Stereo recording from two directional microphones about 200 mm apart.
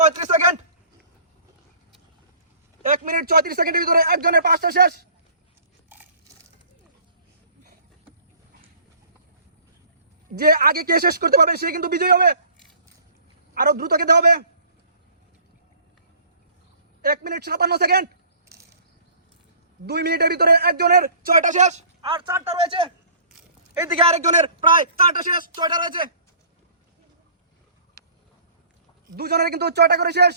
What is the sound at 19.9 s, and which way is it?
A man's voice, 55° right (ahead or behind).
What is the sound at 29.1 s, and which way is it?
A man's voice, 50° right (ahead or behind).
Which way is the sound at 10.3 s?
50° right (ahead or behind).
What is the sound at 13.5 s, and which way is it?
A man's voice, 50° right (ahead or behind).